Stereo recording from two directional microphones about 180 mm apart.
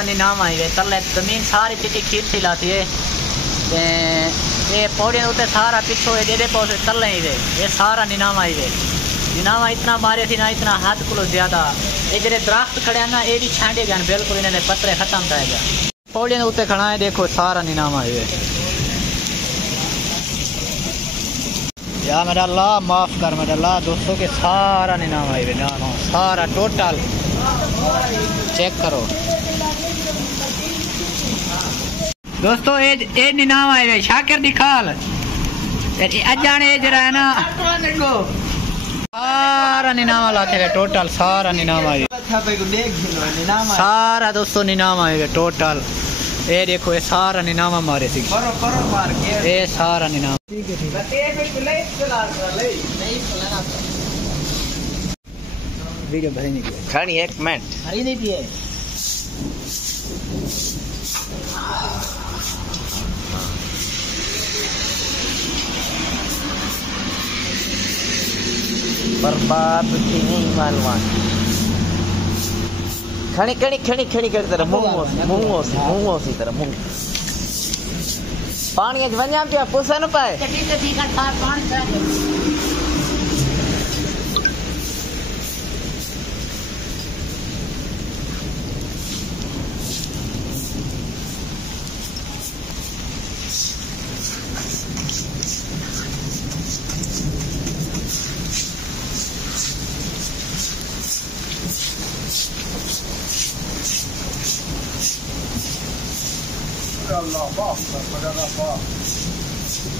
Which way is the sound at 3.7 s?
20° right (ahead or behind).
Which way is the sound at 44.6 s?
Centre (ahead or behind).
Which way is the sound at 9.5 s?
15° left (ahead or behind).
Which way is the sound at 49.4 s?
5° left (ahead or behind).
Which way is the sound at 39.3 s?
Centre (ahead or behind).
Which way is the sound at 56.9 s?
5° right (ahead or behind).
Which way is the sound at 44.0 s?
10° right (ahead or behind).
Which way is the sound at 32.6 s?
5° left (ahead or behind).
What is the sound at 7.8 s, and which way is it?
Speech, 15° left (ahead or behind).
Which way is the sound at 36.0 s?
5° left (ahead or behind).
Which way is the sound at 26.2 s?
Centre (ahead or behind).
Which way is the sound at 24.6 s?
5° right (ahead or behind).